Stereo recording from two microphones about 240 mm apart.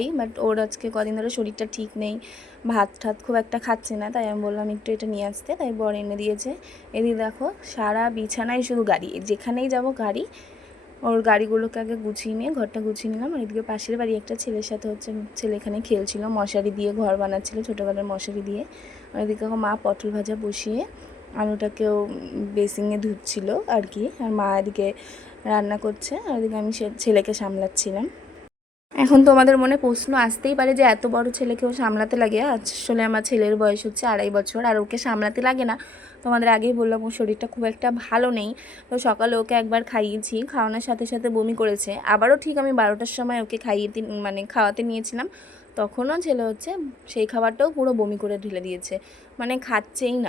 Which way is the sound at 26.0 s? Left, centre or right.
Right.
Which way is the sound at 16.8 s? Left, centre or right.
Centre.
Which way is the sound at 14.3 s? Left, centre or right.
Right.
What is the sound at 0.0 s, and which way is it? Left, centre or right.
A woman's voice, centre.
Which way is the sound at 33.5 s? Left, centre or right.
Centre.